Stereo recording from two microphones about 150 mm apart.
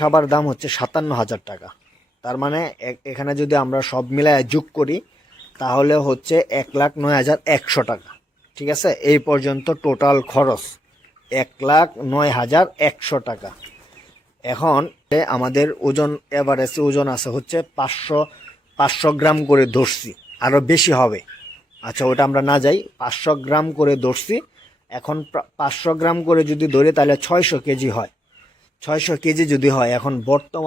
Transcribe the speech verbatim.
খাবার দাম হচ্ছে সাতান্ন হাজার টাকা। তার মানে এখানে যদি আমরা সব মিলায় যোগ করি তাহলে হচ্ছে এক লাখ নয় হাজার একশো টাকা। ঠিক আছে, এই পর্যন্ত টোটাল খরচ এক লাখ নয় হাজার একশো টাকা। এখন আমাদের ওজন এভারেজ ওজন আছে হচ্ছে পাঁচশো পাঁচশো গ্রাম করে ধরছি, আরও বেশি হবে। আচ্ছা, ওটা আমরা না যাই, পাঁচশো গ্রাম করে ধরছি। এখন পাঁচশো গ্রাম করে যদি ধরে তাহলে ছয়শো কেজি হয়। ছয়শো কেজি যদি হয়, এখন বর্তমান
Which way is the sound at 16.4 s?
25° left (ahead or behind).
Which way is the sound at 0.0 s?
30° left (ahead or behind).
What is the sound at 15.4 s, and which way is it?
Speech, 25° left (ahead or behind).